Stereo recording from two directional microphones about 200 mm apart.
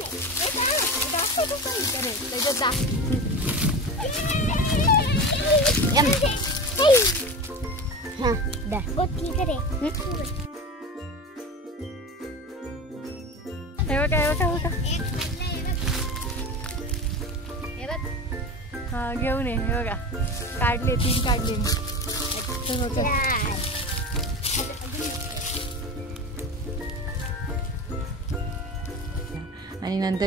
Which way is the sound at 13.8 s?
10° left (ahead or behind).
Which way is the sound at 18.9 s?
10° left (ahead or behind).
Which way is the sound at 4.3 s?
35° left (ahead or behind).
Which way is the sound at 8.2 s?
15° right (ahead or behind).